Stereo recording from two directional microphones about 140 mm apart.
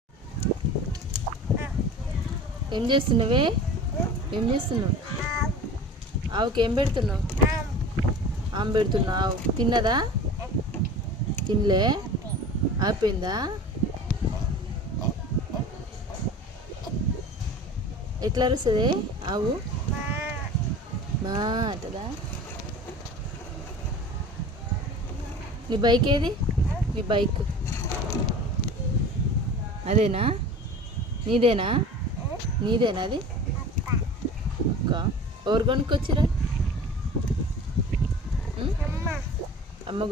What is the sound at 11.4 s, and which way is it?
Speech, 30° right (ahead or behind).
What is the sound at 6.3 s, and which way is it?
Speech, 35° right (ahead or behind).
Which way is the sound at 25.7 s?
30° right (ahead or behind).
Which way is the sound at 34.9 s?
30° right (ahead or behind).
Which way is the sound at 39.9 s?
40° right (ahead or behind).